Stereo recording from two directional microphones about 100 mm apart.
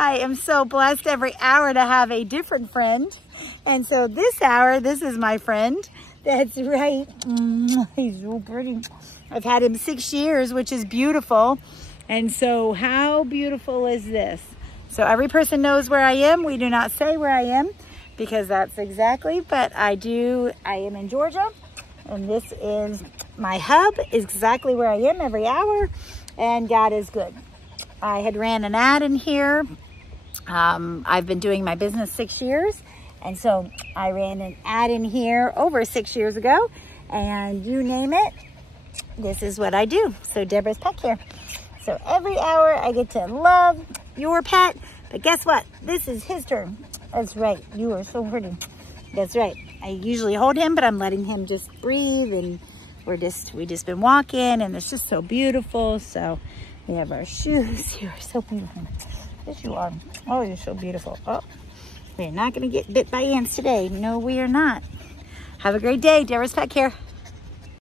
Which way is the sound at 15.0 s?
15° left (ahead or behind).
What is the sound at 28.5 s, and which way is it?
Speech, centre (ahead or behind).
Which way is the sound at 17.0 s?
20° right (ahead or behind).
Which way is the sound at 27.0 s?
15° right (ahead or behind).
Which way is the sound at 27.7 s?
20° right (ahead or behind).